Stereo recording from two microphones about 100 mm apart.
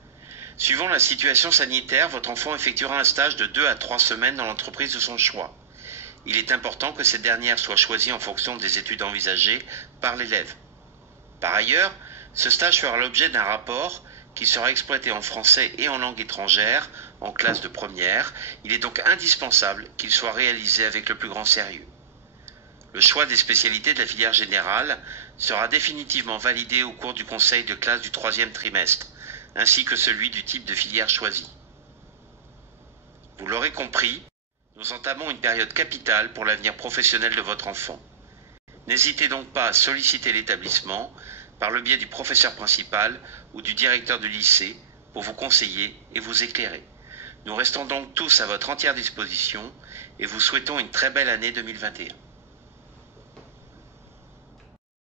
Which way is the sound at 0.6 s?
25° right (ahead or behind).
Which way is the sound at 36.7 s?
25° right (ahead or behind).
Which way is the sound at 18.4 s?
25° right (ahead or behind).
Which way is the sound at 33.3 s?
25° right (ahead or behind).